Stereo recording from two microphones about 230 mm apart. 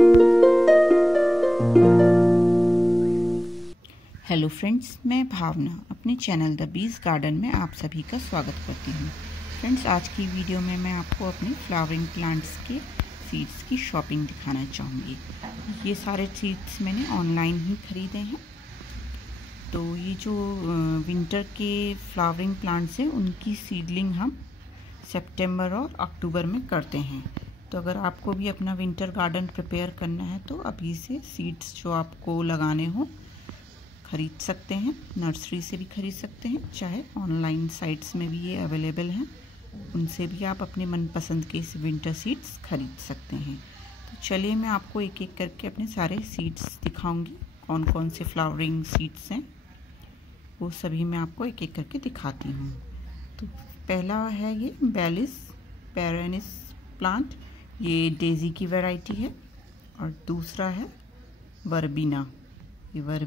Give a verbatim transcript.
Hello friends, मैं भावना अपने channel the bees garden में आप सभी का स्वागत करती हूँ। फ्रेंड्स, आज की वीडियो में मैं आपको अपने फ्लावरिंग प्लांट्स के सीड्स की शॉपिंग दिखाना चाहूँगी। ये सारे सीड्स मैंने ऑनलाइन ही ख़रीदे हैं। तो ये जो विंटर के फ्लावरिंग प्लांट्स हैं उनकी सीडलिंग हम सितंबर और अक्टूबर में करते हैं। तो अगर आपको भी अपना विंटर गार्डन प्रिपेयर करना है तो अभी से सीड्स जो आपको लगाने हो ख़रीद सकते हैं। नर्सरी से भी ख़रीद सकते हैं, चाहे ऑनलाइन साइट्स में भी ये अवेलेबल हैं, उनसे भी आप अपने मनपसंद के विंटर सीड्स खरीद सकते हैं। तो चलिए मैं आपको एक एक करके अपने सारे सीड्स दिखाऊंगी। कौन कौन से फ्लावरिंग सीड्स हैं वो सभी मैं आपको एक एक करके दिखाती हूँ। तो पहला है ये बेलिस पेरेनिस प्लांट, ये डेजी की वैरायटी है। और दूसरा है वर्बिना, ये वर्बिना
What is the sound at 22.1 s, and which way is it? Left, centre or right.
Speech, left.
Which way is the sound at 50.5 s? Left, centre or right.
Left.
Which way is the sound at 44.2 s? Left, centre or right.
Left.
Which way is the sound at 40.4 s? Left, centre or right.
Left.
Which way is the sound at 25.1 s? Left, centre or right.
Left.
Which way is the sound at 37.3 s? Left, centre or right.
Left.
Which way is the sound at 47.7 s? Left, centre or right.
Left.